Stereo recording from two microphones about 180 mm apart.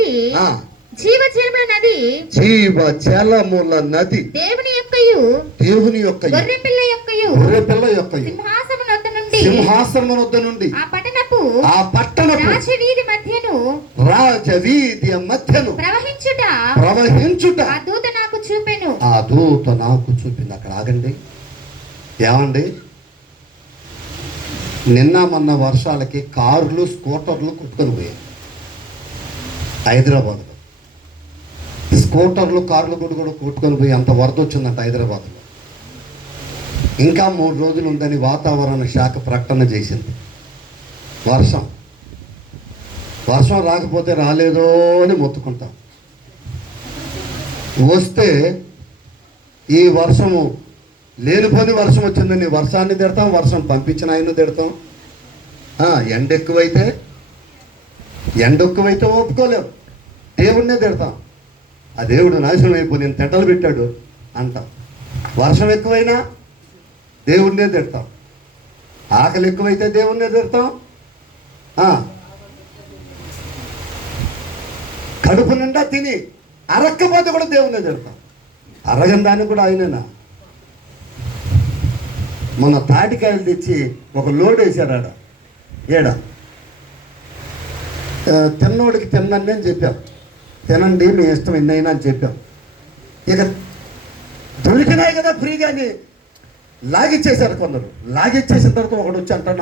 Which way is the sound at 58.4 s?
55° right (ahead or behind).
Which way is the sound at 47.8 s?
50° right (ahead or behind).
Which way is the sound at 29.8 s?
50° right (ahead or behind).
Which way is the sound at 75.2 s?
55° right (ahead or behind).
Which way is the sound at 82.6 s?
55° right (ahead or behind).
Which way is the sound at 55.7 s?
60° right (ahead or behind).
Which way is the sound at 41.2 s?
50° right (ahead or behind).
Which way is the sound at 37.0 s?
50° right (ahead or behind).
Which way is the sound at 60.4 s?
60° right (ahead or behind).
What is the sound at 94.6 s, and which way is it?
A man's voice, 60° right (ahead or behind).